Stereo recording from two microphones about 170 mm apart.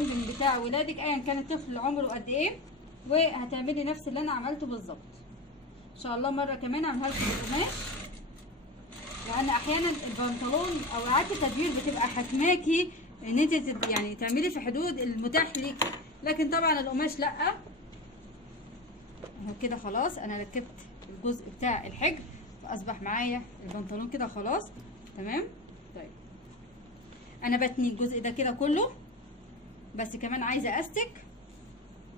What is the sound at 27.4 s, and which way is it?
A woman's voice, 55° left (ahead or behind).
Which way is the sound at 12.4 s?
45° left (ahead or behind).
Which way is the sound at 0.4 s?
35° left (ahead or behind).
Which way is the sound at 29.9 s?
45° left (ahead or behind).